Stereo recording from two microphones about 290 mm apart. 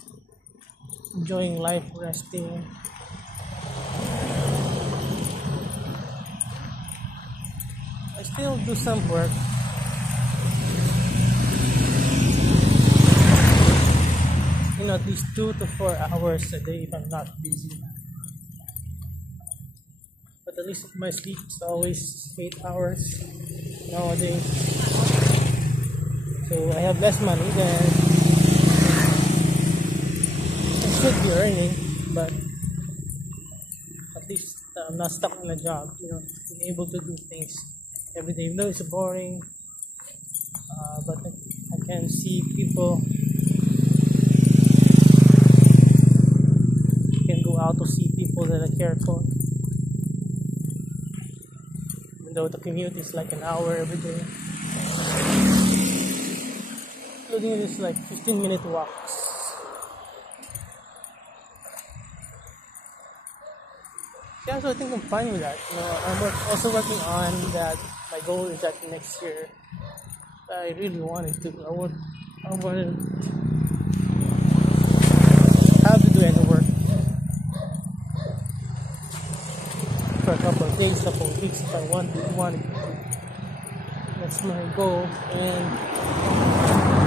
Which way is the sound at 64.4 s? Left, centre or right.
Centre.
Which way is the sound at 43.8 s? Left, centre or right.
Right.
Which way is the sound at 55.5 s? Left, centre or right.
Centre.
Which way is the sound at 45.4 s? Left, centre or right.
Centre.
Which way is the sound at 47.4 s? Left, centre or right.
Centre.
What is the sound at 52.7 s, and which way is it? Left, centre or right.
Speech, centre.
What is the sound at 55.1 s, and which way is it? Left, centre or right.
Vehicle, centre.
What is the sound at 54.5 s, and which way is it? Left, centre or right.
Vehicle, left.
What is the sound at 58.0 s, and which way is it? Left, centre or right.
Speech, centre.